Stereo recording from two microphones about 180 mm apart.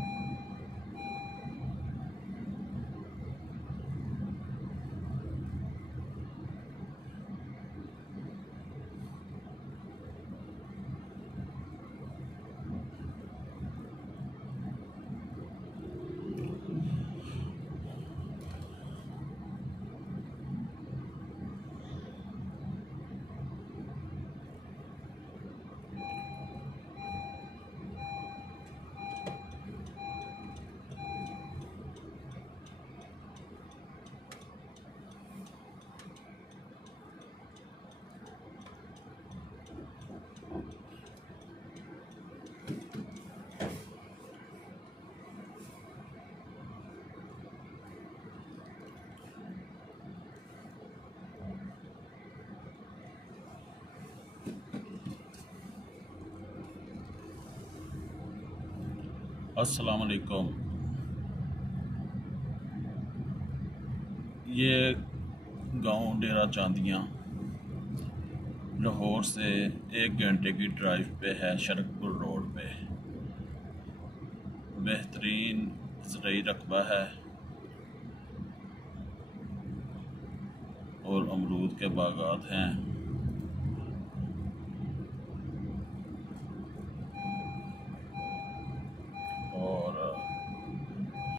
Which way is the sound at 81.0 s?
Centre (ahead or behind).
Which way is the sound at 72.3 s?
Centre (ahead or behind).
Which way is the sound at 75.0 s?
Centre (ahead or behind).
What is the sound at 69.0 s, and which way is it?
Speech, 5° right (ahead or behind).